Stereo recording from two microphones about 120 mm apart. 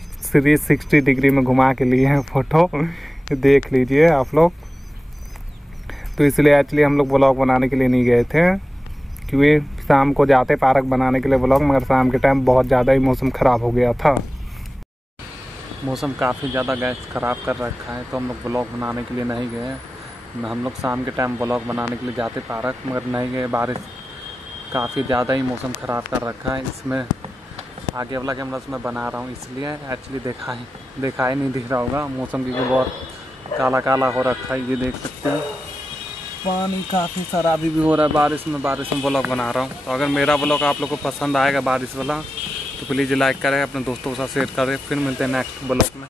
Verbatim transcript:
Three sixty degree में घुमा के लिए हैं फ़ोटो, देख लीजिए आप लोग। तो इसलिए एक्चुअली हम लोग ब्लॉग बनाने के लिए नहीं गए थे, क्योंकि शाम को जाते पार्क बनाने के लिए ब्लॉग, मगर शाम के टाइम बहुत ज़्यादा ही मौसम ख़राब हो गया था। मौसम काफ़ी ज़्यादा गैस ख़राब कर रखा है, तो हम लोग ब्लॉग बनाने के लिए नहीं गए। हम लोग शाम के टाइम ब्लॉग बनाने के लिए जाते पार्क, मगर नहीं गए। बारिश काफ़ी ज़्यादा ही मौसम ख़राब कर रखा है। इसमें आगे वाला कैमरा उसमें बना रहा हूँ, इसलिए एक्चुअली दिखाई दिखाई नहीं दिख रहा होगा मौसम, क्योंकि बहुत काला काला हो रखा है। ये देख सकते हैं पानी काफ़ी सारा अभी भी हो रहा है बारिश में। बारिश में ब्लॉग बना रहा हूँ। तो अगर मेरा ब्लॉग आप लोग को पसंद आएगा बारिश वाला, तो प्लीज़ लाइक करें, अपने दोस्तों के साथ शेयर करें। फिर मिलते हैं नेक्स्ट ब्लॉग में।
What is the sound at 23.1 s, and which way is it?
Speech, 25° right (ahead or behind).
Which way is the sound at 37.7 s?
10° right (ahead or behind).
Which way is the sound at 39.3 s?
5° left (ahead or behind).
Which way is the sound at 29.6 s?
30° right (ahead or behind).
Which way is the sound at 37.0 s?
20° left (ahead or behind).